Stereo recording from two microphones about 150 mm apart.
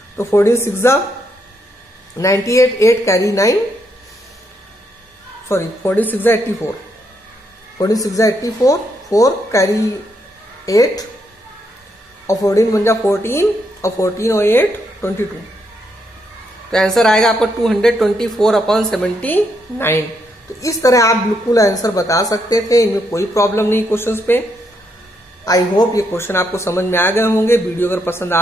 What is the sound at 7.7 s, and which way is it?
Speech, 25° left (ahead or behind).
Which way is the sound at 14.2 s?
15° left (ahead or behind).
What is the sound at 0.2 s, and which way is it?
A woman's voice, 20° left (ahead or behind).